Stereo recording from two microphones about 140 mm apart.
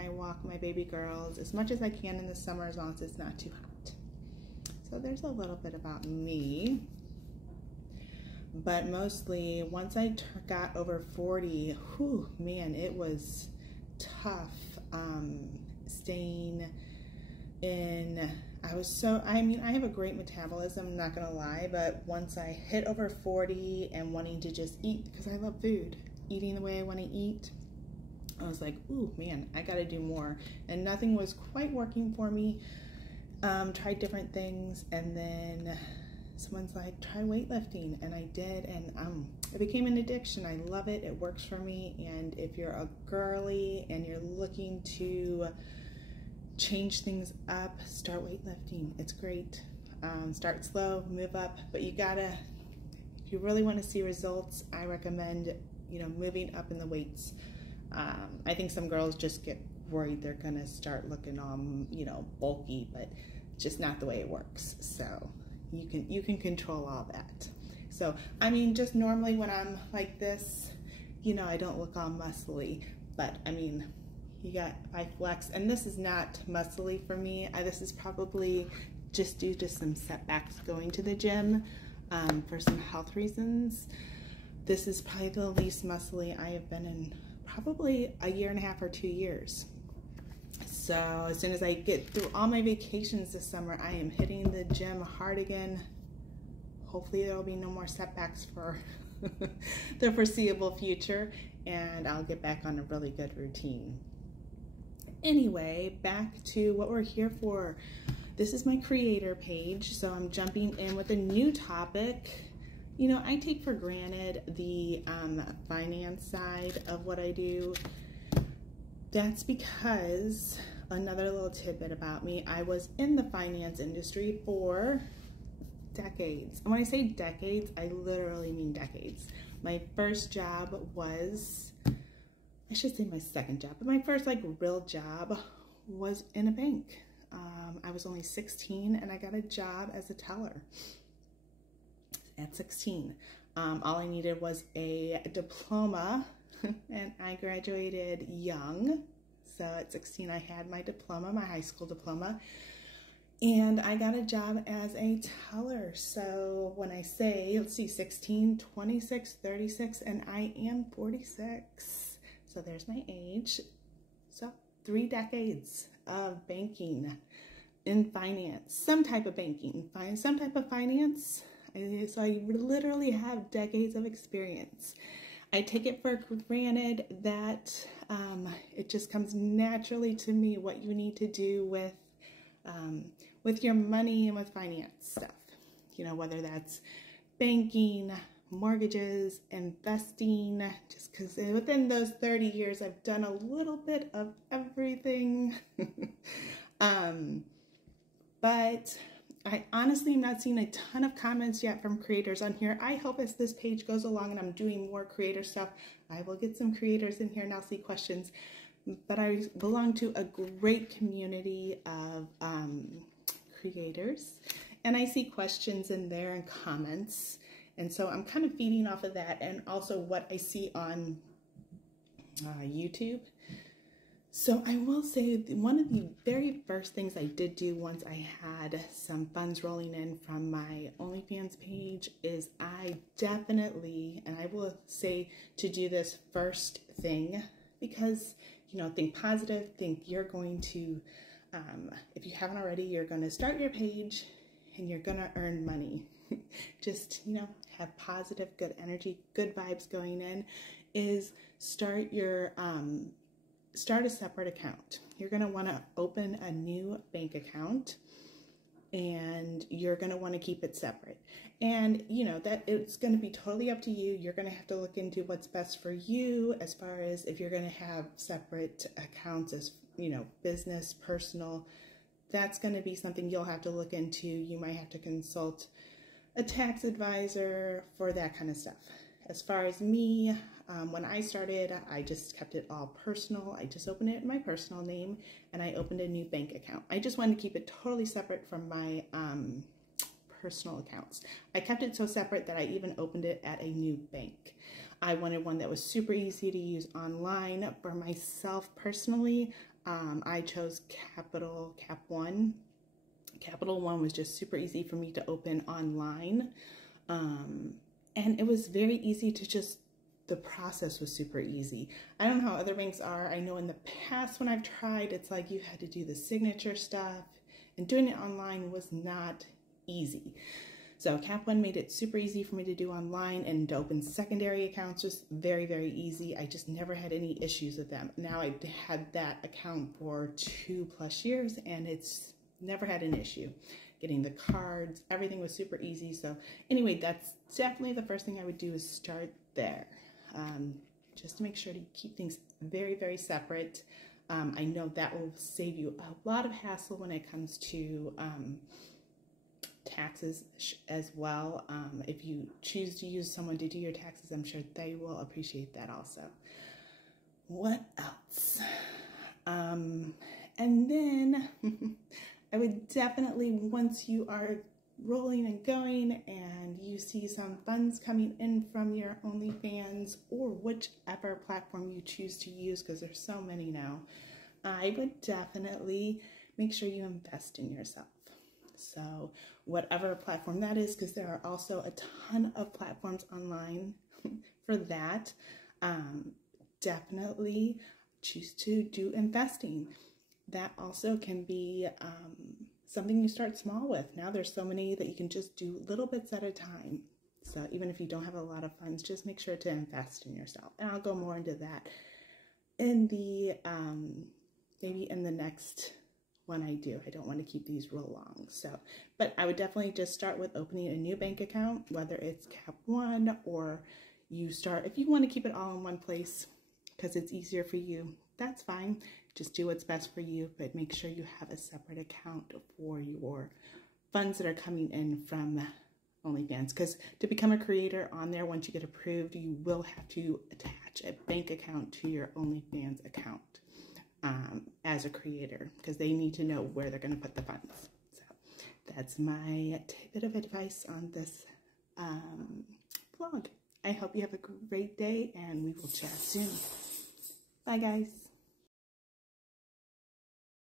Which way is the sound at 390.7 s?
30° right (ahead or behind).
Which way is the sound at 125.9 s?
30° right (ahead or behind).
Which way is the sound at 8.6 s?
30° right (ahead or behind).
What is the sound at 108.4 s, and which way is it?
Speech, 30° right (ahead or behind).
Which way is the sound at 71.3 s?
30° right (ahead or behind).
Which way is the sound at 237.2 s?
25° right (ahead or behind).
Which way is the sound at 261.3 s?
30° right (ahead or behind).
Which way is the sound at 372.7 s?
30° right (ahead or behind).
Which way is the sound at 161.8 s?
30° right (ahead or behind).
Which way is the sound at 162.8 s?
20° right (ahead or behind).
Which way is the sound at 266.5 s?
30° right (ahead or behind).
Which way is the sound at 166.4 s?
25° right (ahead or behind).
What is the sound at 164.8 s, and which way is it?
Speech, 25° right (ahead or behind).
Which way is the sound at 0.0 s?
30° right (ahead or behind).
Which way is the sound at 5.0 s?
30° right (ahead or behind).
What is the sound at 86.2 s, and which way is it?
A woman's voice, 30° right (ahead or behind).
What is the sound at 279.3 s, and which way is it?
A woman's voice, 30° right (ahead or behind).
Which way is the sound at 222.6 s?
25° right (ahead or behind).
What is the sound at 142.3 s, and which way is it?
A woman's voice, 30° right (ahead or behind).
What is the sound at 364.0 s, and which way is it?
Speech, 30° right (ahead or behind).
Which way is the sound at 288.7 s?
30° right (ahead or behind).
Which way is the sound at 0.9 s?
30° right (ahead or behind).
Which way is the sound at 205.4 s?
30° right (ahead or behind).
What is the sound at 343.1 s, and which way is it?
Speech, 30° right (ahead or behind).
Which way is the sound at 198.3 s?
30° right (ahead or behind).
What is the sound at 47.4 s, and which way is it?
A woman's voice, 30° right (ahead or behind).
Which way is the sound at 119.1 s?
30° right (ahead or behind).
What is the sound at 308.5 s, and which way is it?
A woman's voice, 25° right (ahead or behind).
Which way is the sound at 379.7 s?
30° right (ahead or behind).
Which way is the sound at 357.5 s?
30° right (ahead or behind).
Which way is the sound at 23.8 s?
25° right (ahead or behind).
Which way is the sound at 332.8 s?
25° right (ahead or behind).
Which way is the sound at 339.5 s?
25° right (ahead or behind).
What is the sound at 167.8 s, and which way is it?
A woman's voice, 25° right (ahead or behind).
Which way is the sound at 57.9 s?
30° right (ahead or behind).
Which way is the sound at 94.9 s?
30° right (ahead or behind).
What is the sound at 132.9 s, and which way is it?
Speech, 30° right (ahead or behind).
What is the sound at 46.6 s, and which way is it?
A woman's voice, 30° right (ahead or behind).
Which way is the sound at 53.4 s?
25° right (ahead or behind).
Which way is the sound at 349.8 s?
30° right (ahead or behind).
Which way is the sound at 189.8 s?
25° right (ahead or behind).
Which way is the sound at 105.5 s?
25° right (ahead or behind).